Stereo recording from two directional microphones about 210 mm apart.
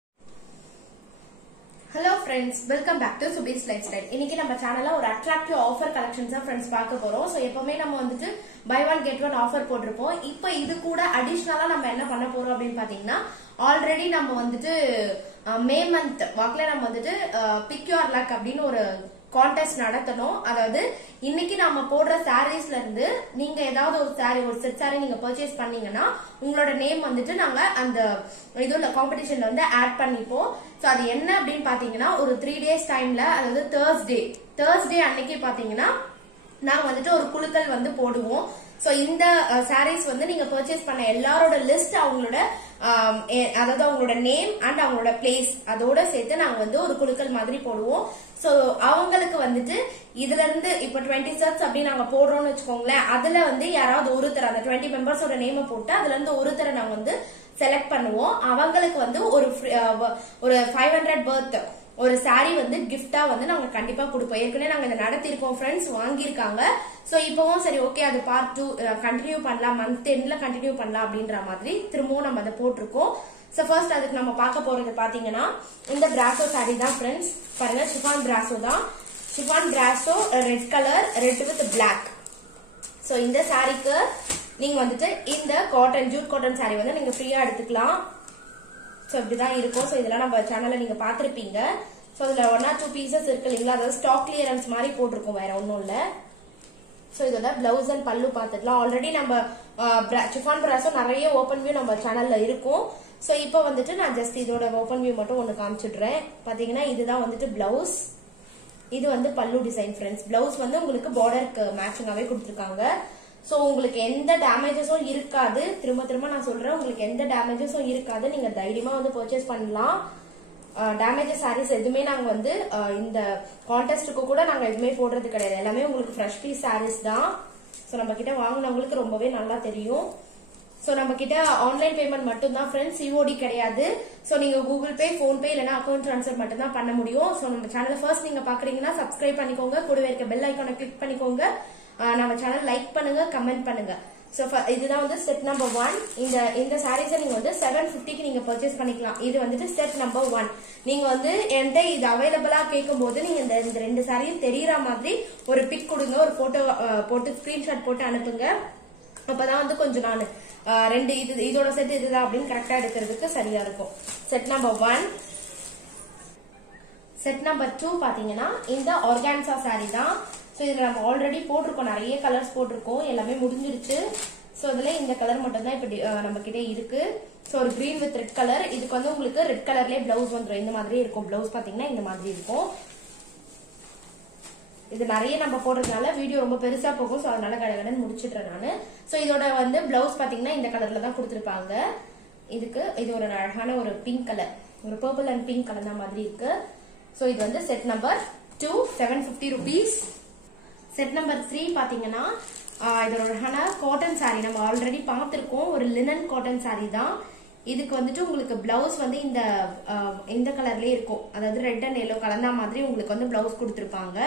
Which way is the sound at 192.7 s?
30° left (ahead or behind).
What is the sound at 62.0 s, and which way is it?
A woman's voice, 35° left (ahead or behind).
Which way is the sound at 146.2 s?
25° left (ahead or behind).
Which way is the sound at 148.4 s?
35° left (ahead or behind).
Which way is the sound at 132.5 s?
30° left (ahead or behind).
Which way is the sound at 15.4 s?
40° left (ahead or behind).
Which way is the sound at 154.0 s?
35° left (ahead or behind).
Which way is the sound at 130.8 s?
30° left (ahead or behind).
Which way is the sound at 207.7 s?
40° left (ahead or behind).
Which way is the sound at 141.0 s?
40° left (ahead or behind).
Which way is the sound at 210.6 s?
40° left (ahead or behind).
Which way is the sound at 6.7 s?
35° left (ahead or behind).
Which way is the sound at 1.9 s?
30° left (ahead or behind).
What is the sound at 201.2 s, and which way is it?
A woman's voice, 35° left (ahead or behind).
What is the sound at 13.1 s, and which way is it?
A woman's voice, 35° left (ahead or behind).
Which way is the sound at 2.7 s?
40° left (ahead or behind).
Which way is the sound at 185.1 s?
30° left (ahead or behind).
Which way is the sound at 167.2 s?
40° left (ahead or behind).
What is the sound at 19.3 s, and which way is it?
A woman's voice, 40° left (ahead or behind).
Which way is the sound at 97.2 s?
20° left (ahead or behind).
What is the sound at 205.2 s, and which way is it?
A woman's voice, 40° left (ahead or behind).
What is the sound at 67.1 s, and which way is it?
A woman's voice, 40° left (ahead or behind).